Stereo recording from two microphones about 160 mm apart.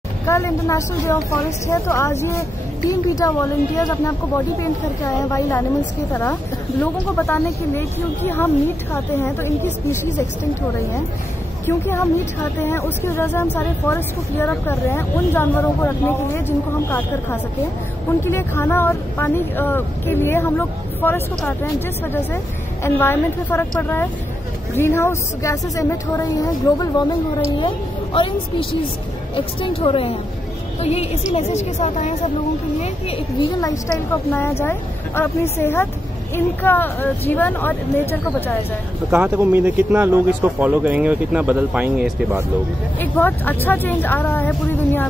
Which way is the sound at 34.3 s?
15° left (ahead or behind).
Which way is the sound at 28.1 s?
35° left (ahead or behind).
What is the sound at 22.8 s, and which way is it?
A woman's voice, 15° left (ahead or behind).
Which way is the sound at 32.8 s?
35° left (ahead or behind).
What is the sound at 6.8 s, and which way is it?
Speech, 15° left (ahead or behind).